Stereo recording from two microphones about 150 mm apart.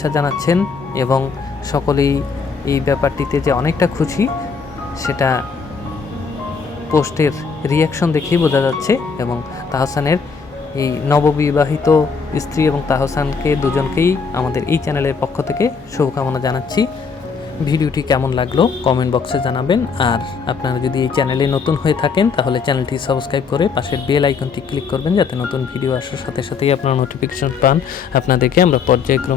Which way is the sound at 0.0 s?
25° left (ahead or behind).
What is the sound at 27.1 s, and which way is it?
Speech, 65° left (ahead or behind).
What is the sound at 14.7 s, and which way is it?
Speech, 15° left (ahead or behind).